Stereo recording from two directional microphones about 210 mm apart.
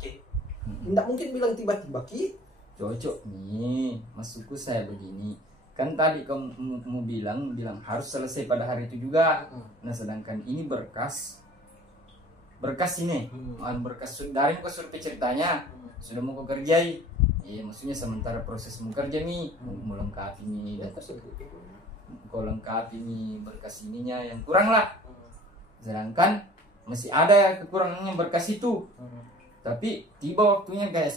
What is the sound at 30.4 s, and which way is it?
Speech, 20° right (ahead or behind).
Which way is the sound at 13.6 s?
20° right (ahead or behind).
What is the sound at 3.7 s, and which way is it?
Speech, 20° right (ahead or behind).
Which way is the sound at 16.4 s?
20° right (ahead or behind).